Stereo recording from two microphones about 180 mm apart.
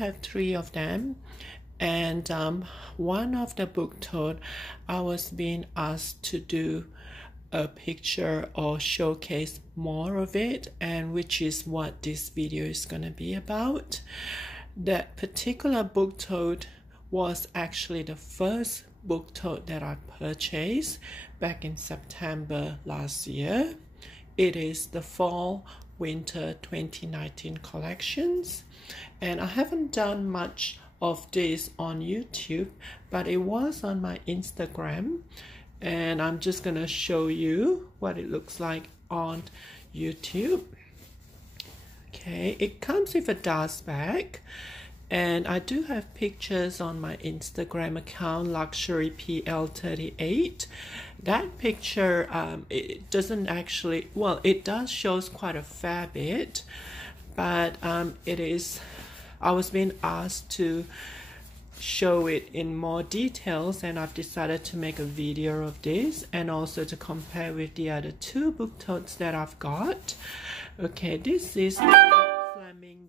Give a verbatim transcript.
have three of them, and um, one of the book told I was being asked to do a picture or showcase more of it, and which is what this video is going to be about. That particular book tote was actually the first book tote that I purchased back in September last year. It is the fall winter twenty nineteen collections, and I haven't done much of this on YouTube, but it was on my Instagram, and I'm just gonna show you what it looks like on YouTube. Okay, it comes with a dust bag, and I do have pictures on my Instagram account, Luxury P L thirty-eight. That picture, um, it doesn't actually, well, it does shows quite a fair bit, but um, it is, I was being asked to show it in more details, and I've decided to make a video of this and also to compare with the other two book totes that I've got. Okay, this is Fleming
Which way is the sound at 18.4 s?
Centre (ahead or behind).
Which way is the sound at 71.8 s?
65° right (ahead or behind).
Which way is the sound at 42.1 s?
Centre (ahead or behind).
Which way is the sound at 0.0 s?
Centre (ahead or behind).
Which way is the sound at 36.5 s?
Centre (ahead or behind).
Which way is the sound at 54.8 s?
Centre (ahead or behind).